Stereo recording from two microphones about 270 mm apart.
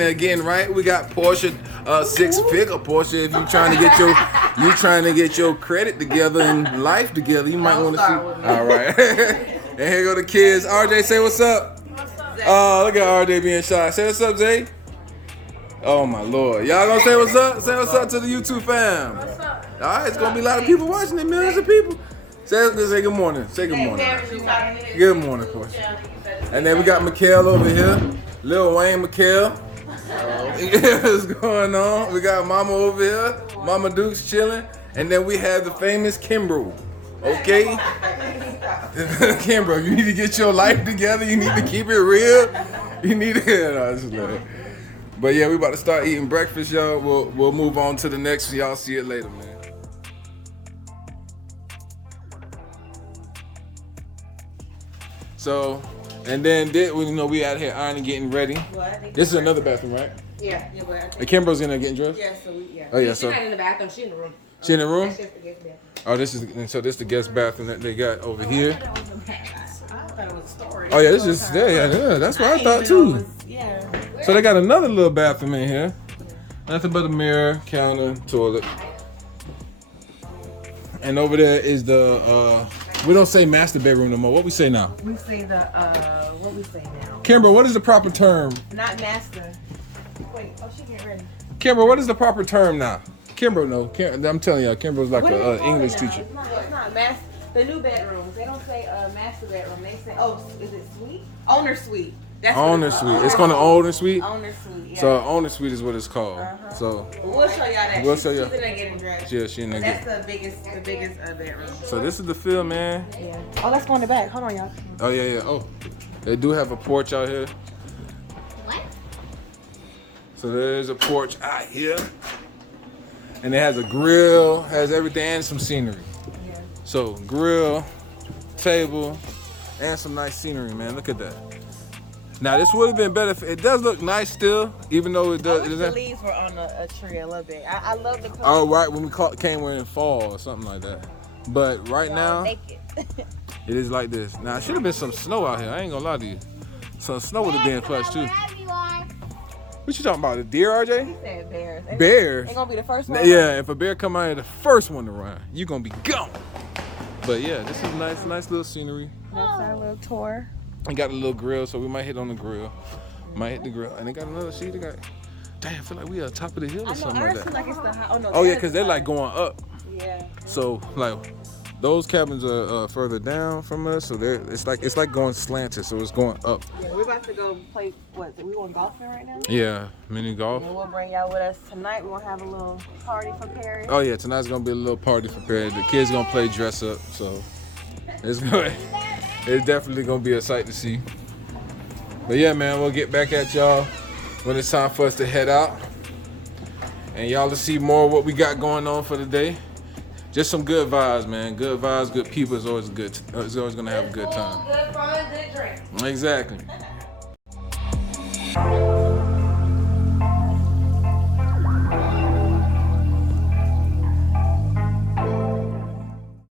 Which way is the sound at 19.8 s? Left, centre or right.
Centre.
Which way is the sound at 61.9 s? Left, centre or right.
Left.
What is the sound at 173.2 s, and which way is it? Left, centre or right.
Speech, centre.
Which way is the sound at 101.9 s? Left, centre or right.
Left.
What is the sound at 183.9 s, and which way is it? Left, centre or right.
Speech, centre.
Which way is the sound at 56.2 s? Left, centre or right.
Centre.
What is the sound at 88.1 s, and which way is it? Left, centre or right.
Speech, right.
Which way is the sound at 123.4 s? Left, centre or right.
Centre.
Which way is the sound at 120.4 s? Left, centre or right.
Centre.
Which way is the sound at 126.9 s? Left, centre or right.
Centre.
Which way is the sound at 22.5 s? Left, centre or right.
Centre.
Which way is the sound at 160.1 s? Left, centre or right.
Left.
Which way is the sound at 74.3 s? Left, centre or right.
Centre.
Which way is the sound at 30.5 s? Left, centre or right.
Centre.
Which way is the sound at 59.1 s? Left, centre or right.
Centre.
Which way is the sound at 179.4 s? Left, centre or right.
Centre.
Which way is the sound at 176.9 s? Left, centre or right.
Left.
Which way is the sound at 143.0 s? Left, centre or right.
Right.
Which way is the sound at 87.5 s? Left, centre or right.
Centre.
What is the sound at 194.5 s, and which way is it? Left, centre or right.
Speech, centre.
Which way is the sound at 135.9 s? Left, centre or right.
Right.